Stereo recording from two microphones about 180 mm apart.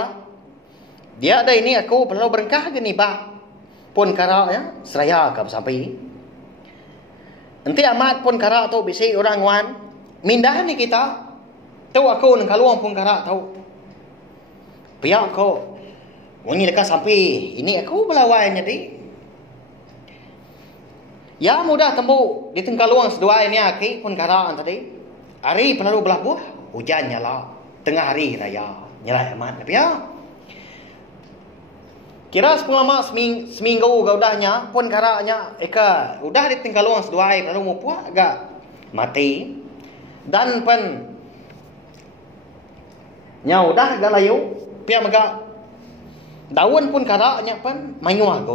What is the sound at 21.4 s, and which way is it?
A man's voice, 30° left (ahead or behind).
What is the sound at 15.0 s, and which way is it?
A man's voice, 30° left (ahead or behind).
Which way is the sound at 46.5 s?
35° left (ahead or behind).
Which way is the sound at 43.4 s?
20° left (ahead or behind).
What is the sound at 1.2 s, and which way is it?
A man's voice, 30° left (ahead or behind).